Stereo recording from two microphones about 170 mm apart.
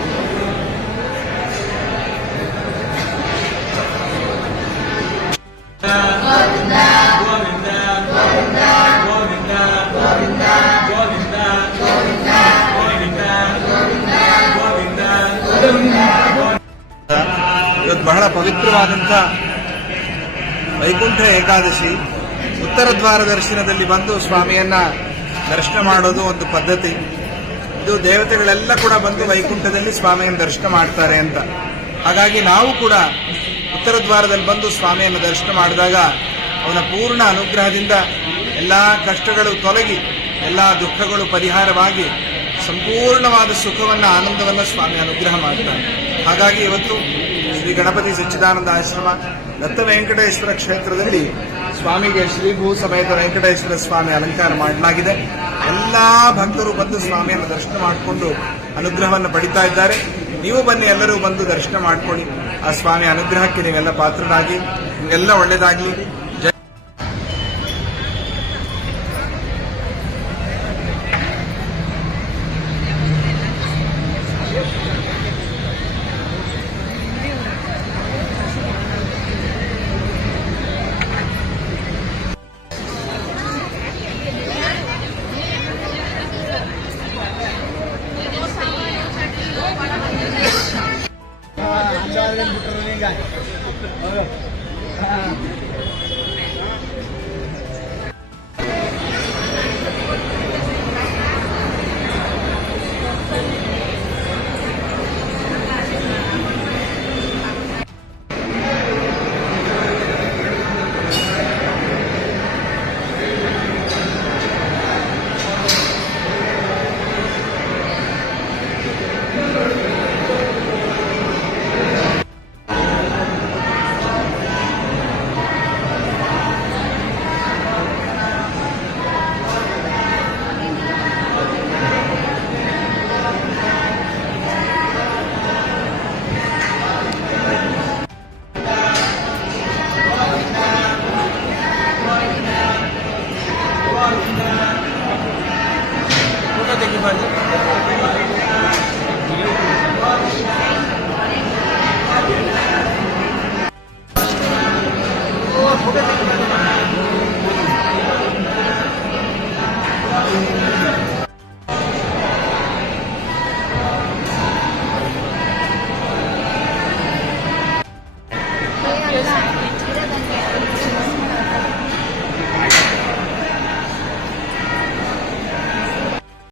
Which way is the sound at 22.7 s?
15° right (ahead or behind).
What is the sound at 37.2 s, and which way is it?
Speech, 20° right (ahead or behind).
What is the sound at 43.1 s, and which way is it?
Speech, 20° right (ahead or behind).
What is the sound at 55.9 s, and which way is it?
A man's voice, 20° right (ahead or behind).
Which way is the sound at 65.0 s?
40° right (ahead or behind).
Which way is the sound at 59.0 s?
15° right (ahead or behind).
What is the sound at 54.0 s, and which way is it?
A man's voice, 15° right (ahead or behind).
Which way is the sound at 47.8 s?
20° right (ahead or behind).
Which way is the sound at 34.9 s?
20° right (ahead or behind).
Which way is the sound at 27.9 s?
15° right (ahead or behind).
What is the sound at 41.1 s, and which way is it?
Speech, 20° right (ahead or behind).